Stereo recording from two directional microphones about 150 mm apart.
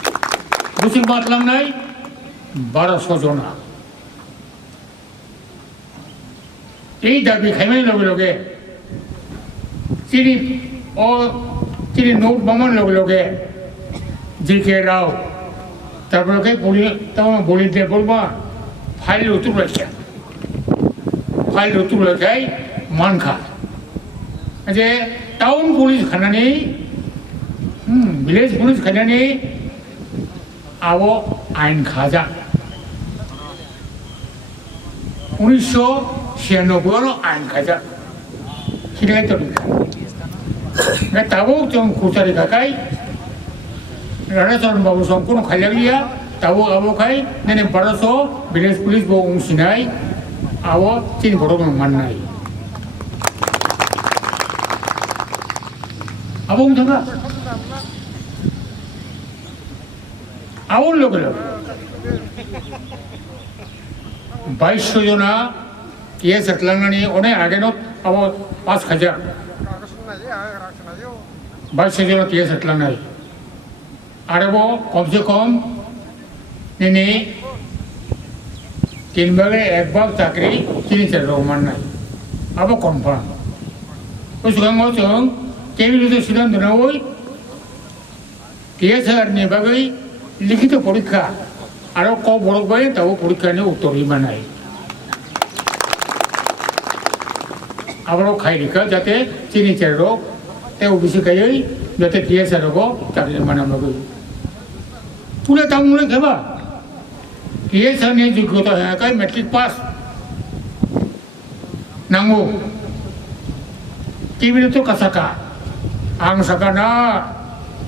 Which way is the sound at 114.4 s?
Centre (ahead or behind).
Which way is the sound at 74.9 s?
Centre (ahead or behind).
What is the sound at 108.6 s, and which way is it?
Speech, centre (ahead or behind).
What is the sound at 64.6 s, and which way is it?
Speech, centre (ahead or behind).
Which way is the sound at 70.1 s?
5° right (ahead or behind).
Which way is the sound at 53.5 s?
15° right (ahead or behind).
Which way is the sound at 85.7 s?
Centre (ahead or behind).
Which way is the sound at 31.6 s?
Centre (ahead or behind).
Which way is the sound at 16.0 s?
Centre (ahead or behind).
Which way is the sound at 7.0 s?
Centre (ahead or behind).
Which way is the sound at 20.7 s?
35° right (ahead or behind).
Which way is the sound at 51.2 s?
Centre (ahead or behind).